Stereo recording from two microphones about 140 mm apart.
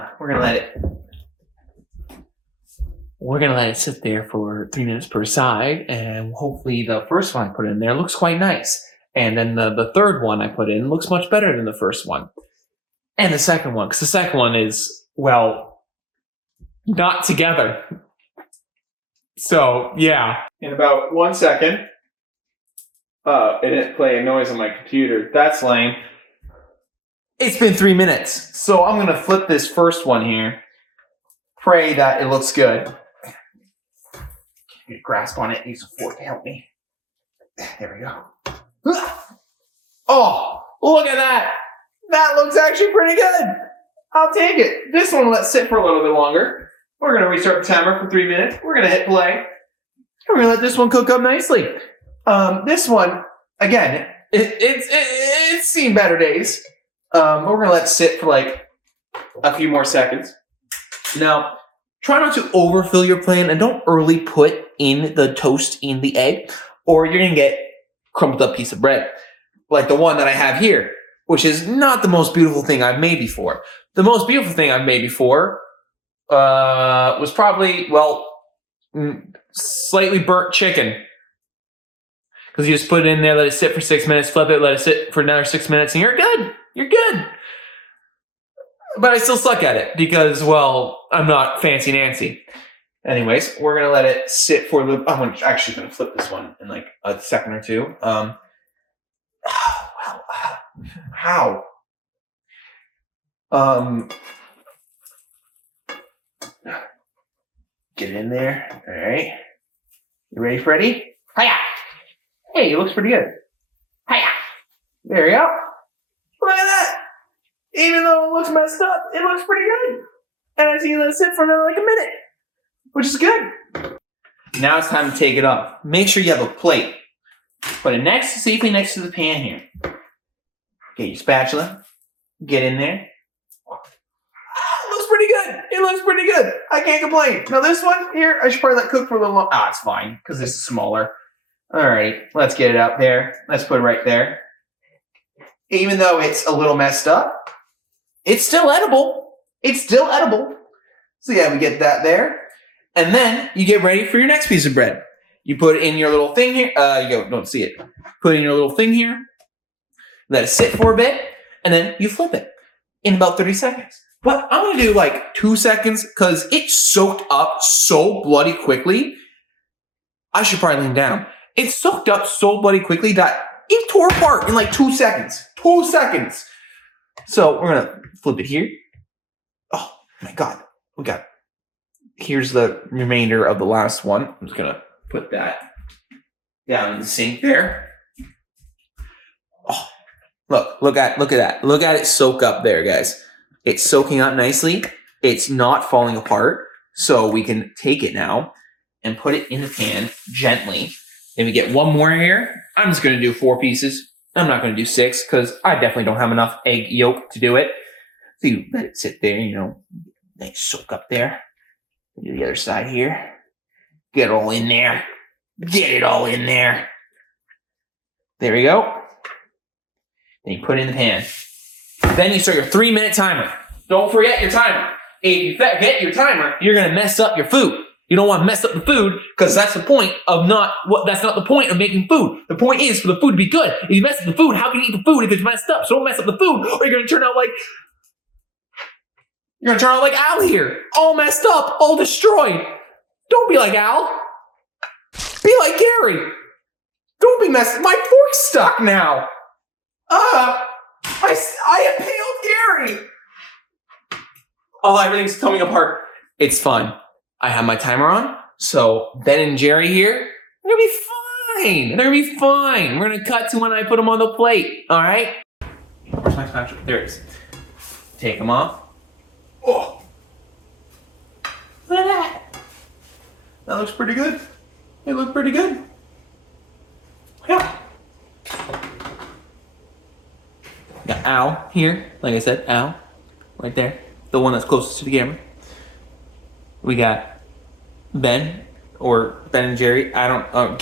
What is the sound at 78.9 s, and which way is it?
Speech, 30° left (ahead or behind).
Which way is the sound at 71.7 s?
25° left (ahead or behind).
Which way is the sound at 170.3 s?
30° left (ahead or behind).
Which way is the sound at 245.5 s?
25° left (ahead or behind).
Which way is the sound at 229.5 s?
25° left (ahead or behind).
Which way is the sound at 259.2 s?
40° left (ahead or behind).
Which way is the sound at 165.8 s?
35° left (ahead or behind).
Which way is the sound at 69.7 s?
45° left (ahead or behind).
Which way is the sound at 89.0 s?
25° left (ahead or behind).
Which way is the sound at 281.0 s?
30° left (ahead or behind).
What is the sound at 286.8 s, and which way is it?
Speech, 40° left (ahead or behind).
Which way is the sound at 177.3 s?
10° left (ahead or behind).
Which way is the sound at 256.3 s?
35° left (ahead or behind).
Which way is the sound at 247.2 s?
25° left (ahead or behind).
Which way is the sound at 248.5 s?
20° left (ahead or behind).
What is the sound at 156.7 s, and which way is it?
Speech, 30° left (ahead or behind).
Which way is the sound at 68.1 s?
35° left (ahead or behind).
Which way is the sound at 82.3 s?
40° left (ahead or behind).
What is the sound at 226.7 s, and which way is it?
A man's voice, 40° left (ahead or behind).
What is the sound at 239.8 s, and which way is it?
A man's voice, 30° left (ahead or behind).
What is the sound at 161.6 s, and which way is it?
Speech, 35° left (ahead or behind).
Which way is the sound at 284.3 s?
30° left (ahead or behind).